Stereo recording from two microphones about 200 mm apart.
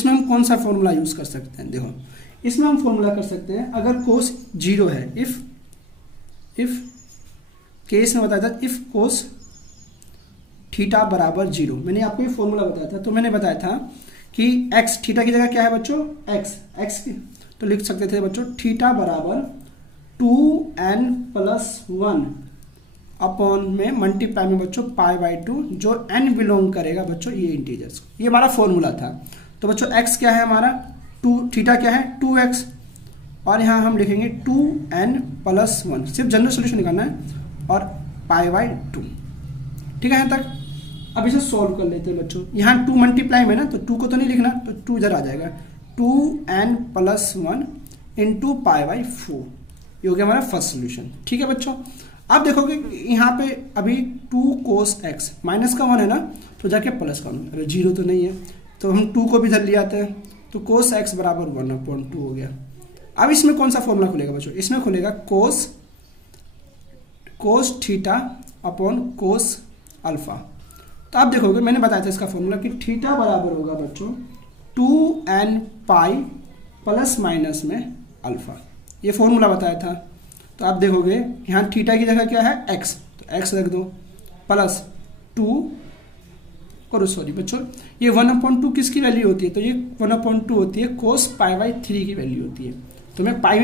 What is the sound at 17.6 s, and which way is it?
Speech, 55° left (ahead or behind).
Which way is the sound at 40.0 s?
50° left (ahead or behind).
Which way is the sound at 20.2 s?
55° left (ahead or behind).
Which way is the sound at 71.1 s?
50° left (ahead or behind).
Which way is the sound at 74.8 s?
50° left (ahead or behind).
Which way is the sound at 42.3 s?
55° left (ahead or behind).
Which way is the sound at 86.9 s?
50° left (ahead or behind).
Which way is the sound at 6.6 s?
55° left (ahead or behind).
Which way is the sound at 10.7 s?
55° left (ahead or behind).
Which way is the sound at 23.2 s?
55° left (ahead or behind).